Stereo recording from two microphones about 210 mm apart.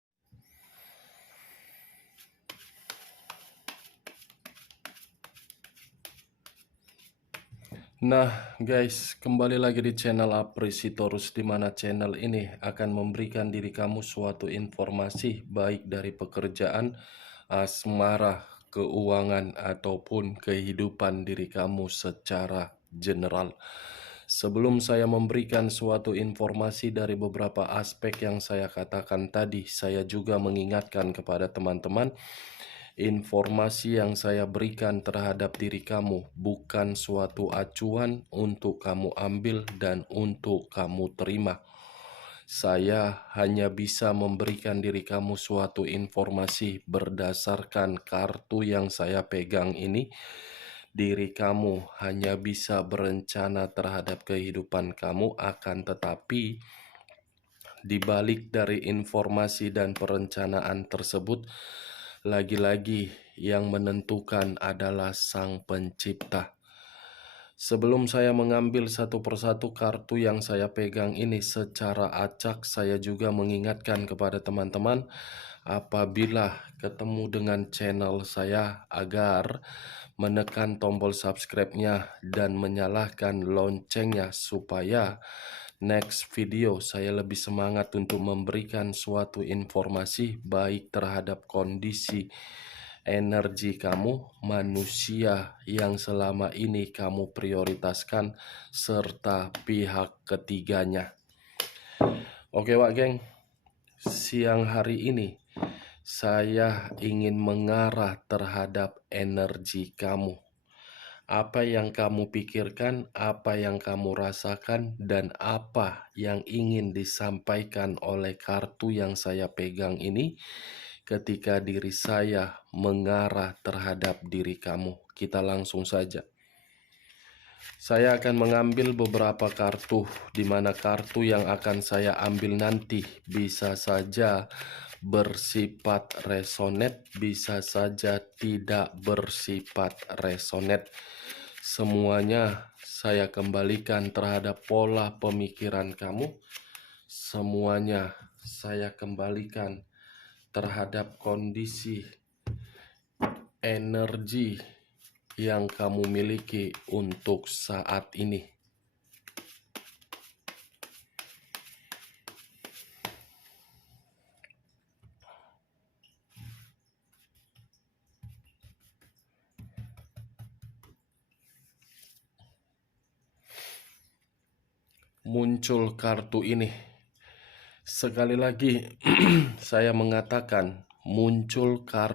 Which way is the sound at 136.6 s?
50° left (ahead or behind).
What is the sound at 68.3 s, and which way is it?
Speech, 50° left (ahead or behind).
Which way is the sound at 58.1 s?
50° left (ahead or behind).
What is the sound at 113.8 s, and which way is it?
Speech, 50° left (ahead or behind).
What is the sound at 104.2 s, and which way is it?
Speech, 50° left (ahead or behind).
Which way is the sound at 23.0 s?
50° left (ahead or behind).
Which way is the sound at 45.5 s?
50° left (ahead or behind).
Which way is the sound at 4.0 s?
Centre (ahead or behind).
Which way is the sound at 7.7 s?
50° left (ahead or behind).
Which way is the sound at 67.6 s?
50° left (ahead or behind).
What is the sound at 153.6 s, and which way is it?
Speech, 50° left (ahead or behind).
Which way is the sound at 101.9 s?
50° left (ahead or behind).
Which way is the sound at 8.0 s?
50° left (ahead or behind).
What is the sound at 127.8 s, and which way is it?
Speech, 50° left (ahead or behind).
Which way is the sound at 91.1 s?
50° left (ahead or behind).